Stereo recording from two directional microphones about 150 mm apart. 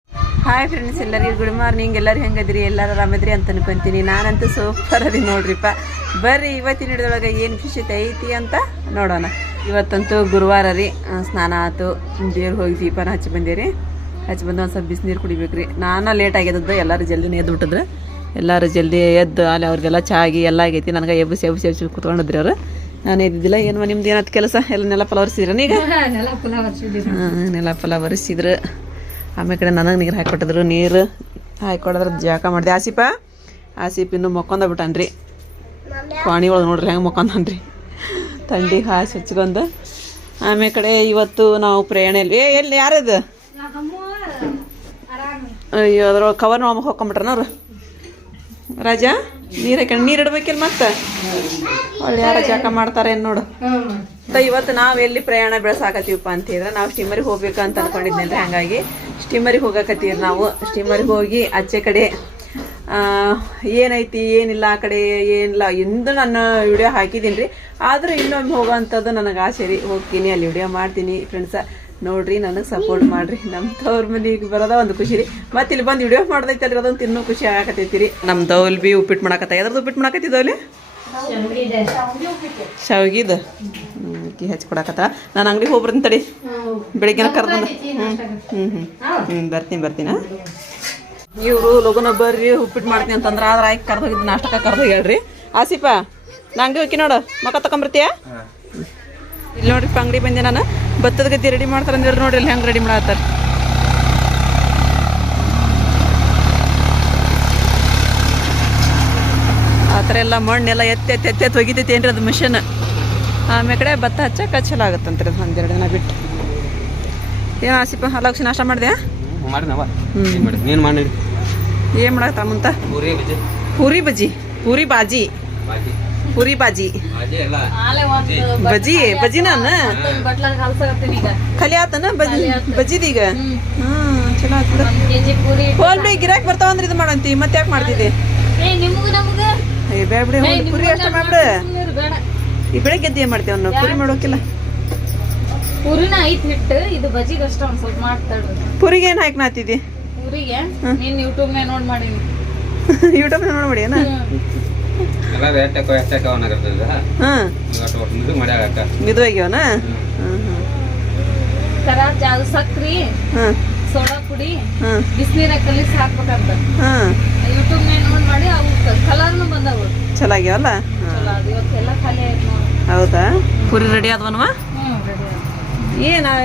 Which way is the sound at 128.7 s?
20° right (ahead or behind).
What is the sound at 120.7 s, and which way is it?
Speech, 25° left (ahead or behind).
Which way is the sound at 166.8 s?
15° right (ahead or behind).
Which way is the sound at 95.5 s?
15° right (ahead or behind).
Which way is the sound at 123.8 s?
25° right (ahead or behind).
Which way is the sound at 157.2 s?
25° right (ahead or behind).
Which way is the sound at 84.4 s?
15° right (ahead or behind).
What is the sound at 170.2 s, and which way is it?
Speech, 20° right (ahead or behind).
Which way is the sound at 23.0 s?
30° left (ahead or behind).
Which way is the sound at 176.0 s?
15° left (ahead or behind).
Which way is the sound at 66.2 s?
15° right (ahead or behind).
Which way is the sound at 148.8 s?
20° right (ahead or behind).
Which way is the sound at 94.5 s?
30° right (ahead or behind).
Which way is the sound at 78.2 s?
5° right (ahead or behind).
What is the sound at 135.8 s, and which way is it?
A woman's voice, 30° right (ahead or behind).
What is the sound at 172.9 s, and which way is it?
Speech, 15° right (ahead or behind).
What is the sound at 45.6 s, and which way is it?
A woman's voice, 5° right (ahead or behind).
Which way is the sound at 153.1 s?
20° right (ahead or behind).